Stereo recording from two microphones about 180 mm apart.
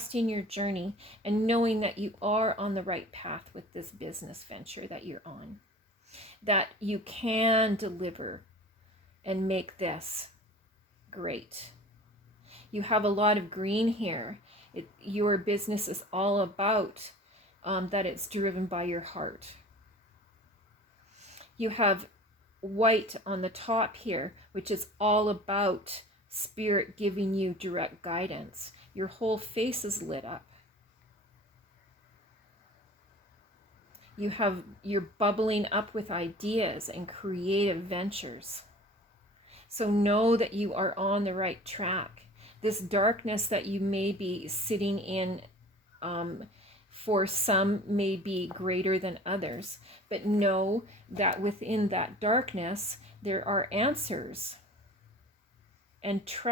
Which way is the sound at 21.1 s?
40° right (ahead or behind).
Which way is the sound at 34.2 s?
35° right (ahead or behind).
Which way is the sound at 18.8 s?
35° right (ahead or behind).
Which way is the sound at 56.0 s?
35° right (ahead or behind).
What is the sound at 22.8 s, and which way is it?
Speech, 35° right (ahead or behind).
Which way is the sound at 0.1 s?
35° right (ahead or behind).